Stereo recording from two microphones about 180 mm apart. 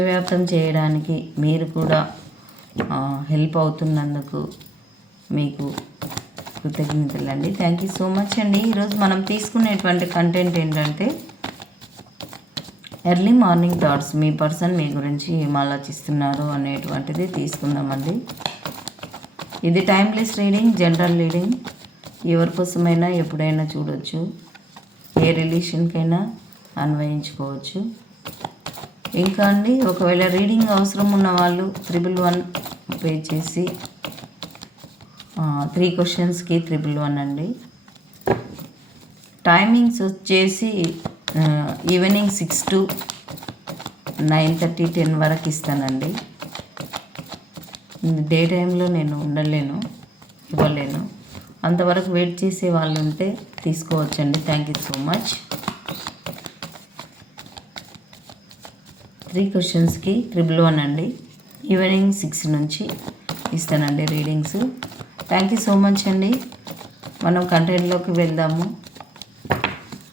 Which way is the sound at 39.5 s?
10° right (ahead or behind).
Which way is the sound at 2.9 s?
10° right (ahead or behind).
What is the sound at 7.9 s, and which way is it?
Speech, 25° right (ahead or behind).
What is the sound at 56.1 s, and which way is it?
Tap, 25° right (ahead or behind).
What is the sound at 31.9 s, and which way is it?
Speech, 20° right (ahead or behind).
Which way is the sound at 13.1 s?
10° right (ahead or behind).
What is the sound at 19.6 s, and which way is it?
A woman's voice, 10° right (ahead or behind).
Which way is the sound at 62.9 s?
25° right (ahead or behind).